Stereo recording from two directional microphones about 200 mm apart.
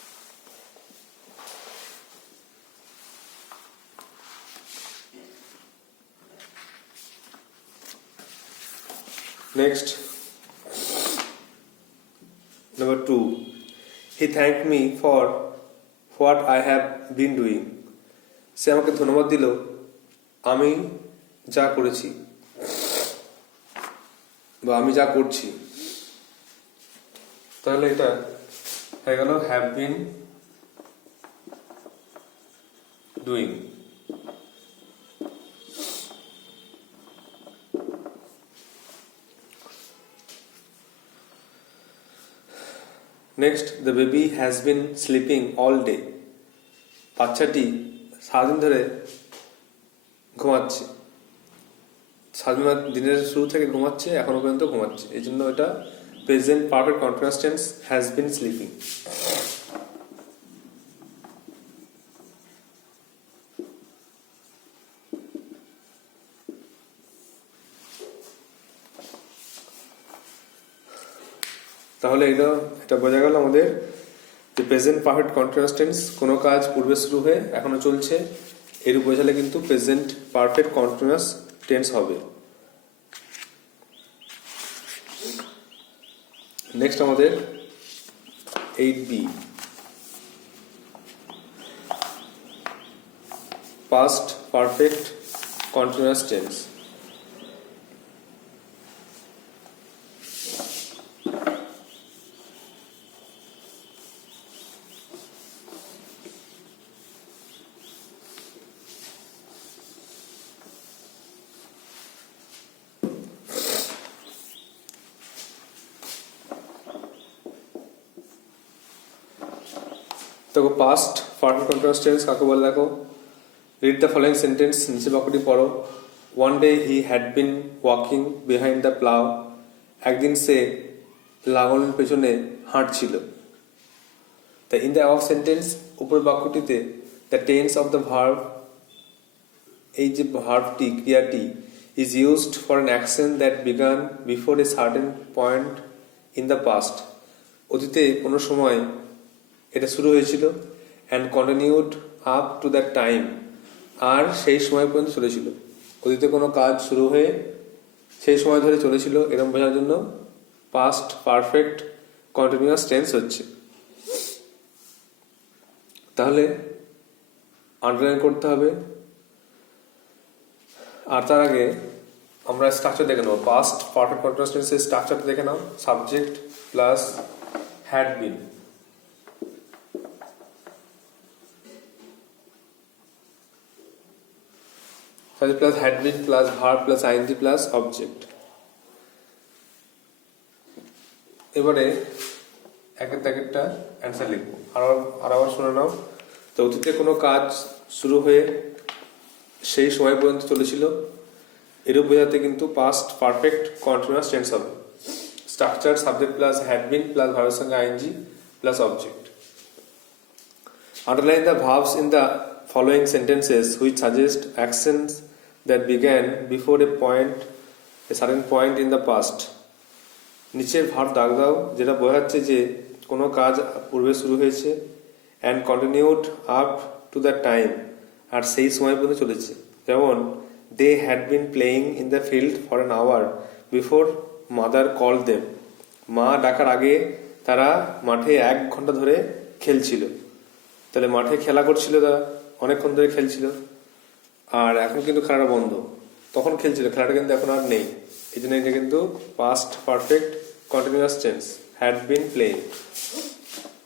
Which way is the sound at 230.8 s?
45° left (ahead or behind).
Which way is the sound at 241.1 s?
45° left (ahead or behind).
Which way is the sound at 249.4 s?
45° left (ahead or behind).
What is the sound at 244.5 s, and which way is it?
Speech, 45° left (ahead or behind).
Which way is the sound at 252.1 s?
45° left (ahead or behind).